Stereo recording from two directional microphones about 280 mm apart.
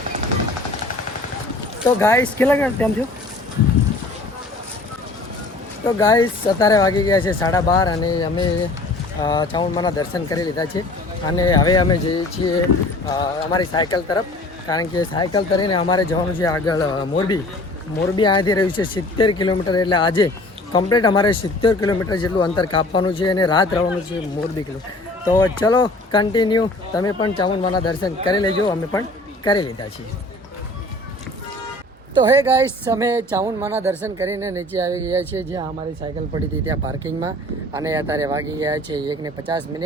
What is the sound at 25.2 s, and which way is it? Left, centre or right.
Speech, centre.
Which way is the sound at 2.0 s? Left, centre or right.
Centre.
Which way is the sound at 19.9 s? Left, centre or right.
Centre.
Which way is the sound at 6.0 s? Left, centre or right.
Centre.